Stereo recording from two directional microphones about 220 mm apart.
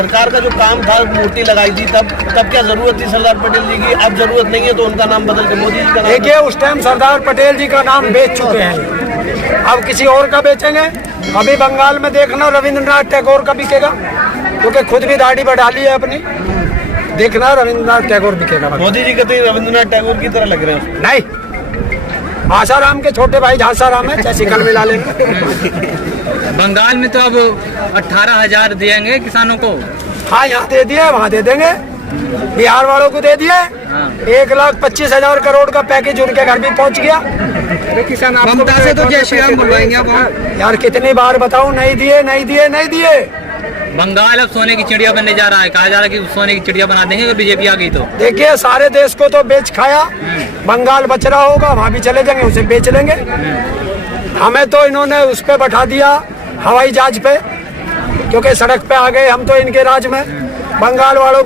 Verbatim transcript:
सरकार का जो काम था मूर्ति लगाई थी तब तब क्या जरूरत थी सरदार पटेल जी की, अब जरूरत नहीं है तो उनका नाम बदल के मोदी जी का नाम। देखिए उस टाइम सरदार पटेल जी का नाम बेच चुके हैं, अब किसी और का बेचेंगे। अभी बंगाल में देखना रविंद्रनाथ टैगोर का बिकेगा, क्योंकि खुद भी दाढ़ी बढ़ा ली है अपनी, देखना रविंद्रनाथ टैगोर बिकेगा। मोदी जी कहते हैं रविंद्रनाथ टैगोर की तरह लग रहे हैं। नहीं, आसाराम के छोटे भाई झांसाराम है, जैसे कल मिला लेंगे। बंगाल में तो अब अठारह हजार दिएंगे किसानों को। हाँ यहाँ दे दिए, वहाँ दे देंगे। बिहार वालों को दे दिए। हाँ। एक लाख पच्चीस हजार करोड़ का पैकेज उनके घर भी पहुँच गया। किसान ममता से तो जय श्री राम बुलवाएंगे आप यार, कितनी बार बताऊं, नहीं दिए नहीं दिए नहीं दिए। बंगाल अब सोने की चिड़िया बनने जा रहा है, कहा जा रहा है कि सोने की चिड़िया बना देंगे अगर बीजेपी आ गई तो। देखिए सारे देश को तो बेच खाया, बंगाल बच रहा होगा, वहाँ भी चले जाएंगे, उसे बेच लेंगे। हमें तो इन्होंने उस पे बैठा दिया, हवाई जहाज पे, क्योंकि सड़क पे आ गए हम तो इनके राज में। बंगाल वालों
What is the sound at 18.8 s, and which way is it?
A man's voice, 40° right (ahead or behind).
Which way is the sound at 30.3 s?
Centre (ahead or behind).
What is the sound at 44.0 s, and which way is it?
A man's voice, 50° right (ahead or behind).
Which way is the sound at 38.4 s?
45° left (ahead or behind).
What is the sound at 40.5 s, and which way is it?
A man's voice, 5° right (ahead or behind).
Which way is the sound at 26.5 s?
50° right (ahead or behind).